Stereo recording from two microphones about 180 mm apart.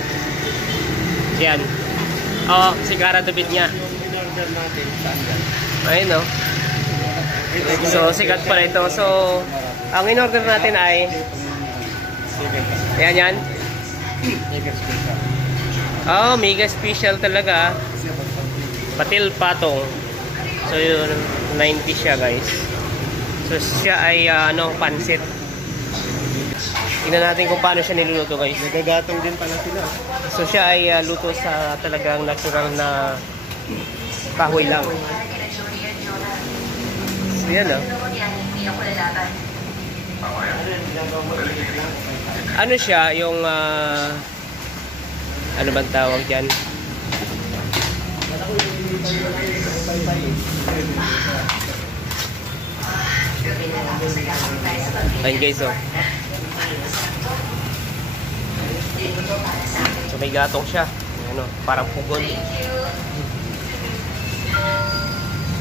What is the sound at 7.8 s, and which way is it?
Speech, 20° right (ahead or behind).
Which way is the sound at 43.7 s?
25° right (ahead or behind).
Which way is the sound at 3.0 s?
25° right (ahead or behind).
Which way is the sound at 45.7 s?
25° right (ahead or behind).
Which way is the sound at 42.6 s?
25° right (ahead or behind).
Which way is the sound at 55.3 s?
25° right (ahead or behind).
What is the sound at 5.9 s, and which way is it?
Speech, 20° right (ahead or behind).